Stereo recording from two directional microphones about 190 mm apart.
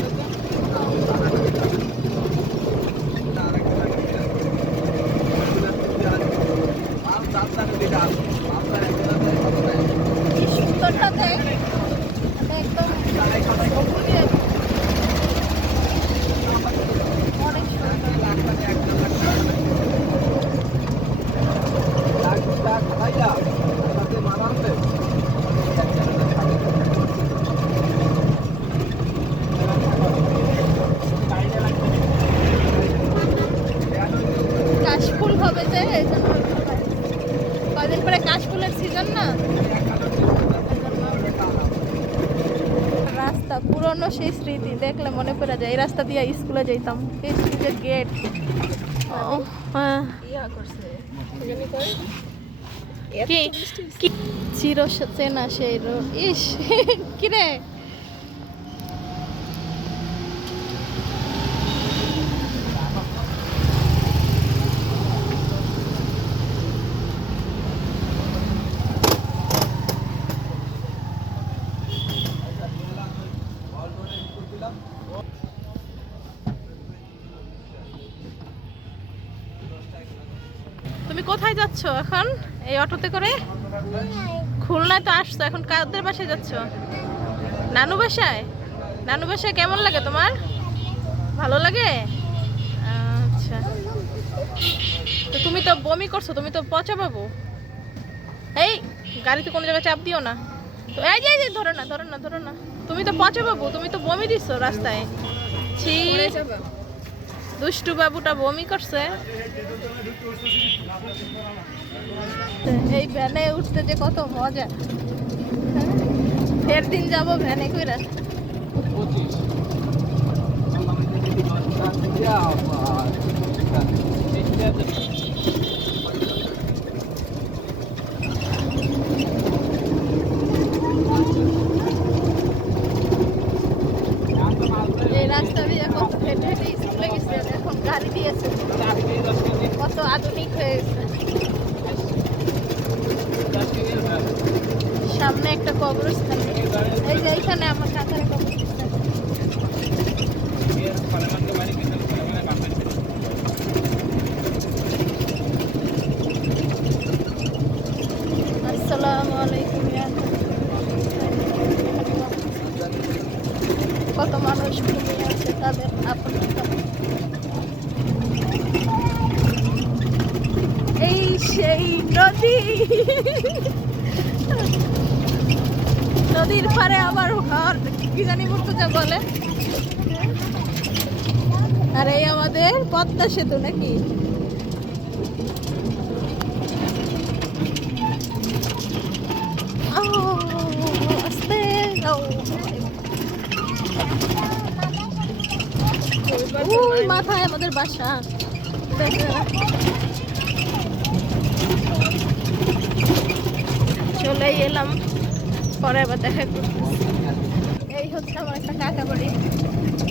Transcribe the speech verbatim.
কাশফুল হবে যে কদিন পরে কাশফুলের সিজন না। রাস্তা পুরনো সেই স্মৃতি দেখলে মনে পড়ে যায়। এই রাস্তা দিয়ে স্কুলে যেতাম। এই স্কুলের গেট চির চেনা সেই রোড। ইস কিরে তুমি কোথায় যাচ্ছ এখন এই অটোতে করে? খুলনায় তো আসছো, এখন কাদের বাসায় যাচ্ছ? নানু বাসায়। নানু বাসায় কেমন লাগে তোমার? ভালো লাগে? আচ্ছা, তো তুমি তো বমি করছো, তুমি তো পচা পাবো। এই গাড়িতে কোনো জায়গায় চাপ দিও না তো। এই যে ধরো না ধরো না ধরো না, তুমি তো পচা পাবো, তুমি তো বমি দিচ্ছ রাস্তায়। ছি, দুষ্টু বাবুটা বমি করছে। এই ভ্যানে উঠতে যে কত মজা। ফের দিন যাবো ভ্যানে কইরা। এই রাস্তা দিয়ে কত হেঁটে হেঁটে স্কুলে গেছে, এখন গাড়ি দিয়েছে, কত আধুনিক হয়ে গেছে। সামনে একটা কবরস্থান, এই যে এইখানে আমার কাকার কবরস্থান। আসসালামু আলাইকুম। কত মানুষ ঘুমিয়ে আছে তাদের আপন। এই সেই নদী, নদীর পারে আবার ঘর কি জানি মুর্তজা বলে। আর এই আমাদের পদ্মা সেতু নাকি? আস্তে ওই মাথায় আমাদের বাসা। চলে এলাম, পরে আবার দেখা করতেছি। এই হচ্ছে আমার একটা কাকা বাড়ি।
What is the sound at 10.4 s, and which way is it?
Vehicle, 10° right (ahead or behind).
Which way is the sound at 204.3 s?
5° left (ahead or behind).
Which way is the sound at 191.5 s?
15° left (ahead or behind).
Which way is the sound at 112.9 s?
5° right (ahead or behind).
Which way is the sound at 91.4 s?
Centre (ahead or behind).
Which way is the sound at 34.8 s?
Centre (ahead or behind).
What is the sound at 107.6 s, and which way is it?
Speech, centre (ahead or behind).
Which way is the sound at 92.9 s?
5° right (ahead or behind).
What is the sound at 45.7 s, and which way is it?
Speech, centre (ahead or behind).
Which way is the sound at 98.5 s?
Centre (ahead or behind).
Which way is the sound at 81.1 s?
Centre (ahead or behind).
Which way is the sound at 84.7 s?
Centre (ahead or behind).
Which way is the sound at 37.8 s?
Centre (ahead or behind).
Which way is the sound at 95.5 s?
Centre (ahead or behind).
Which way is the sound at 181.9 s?
15° left (ahead or behind).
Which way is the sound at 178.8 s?
5° left (ahead or behind).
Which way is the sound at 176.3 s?
20° left (ahead or behind).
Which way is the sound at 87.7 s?
Centre (ahead or behind).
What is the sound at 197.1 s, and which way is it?
Speech, 20° left (ahead or behind).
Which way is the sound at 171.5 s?
15° left (ahead or behind).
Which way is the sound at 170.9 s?
15° left (ahead or behind).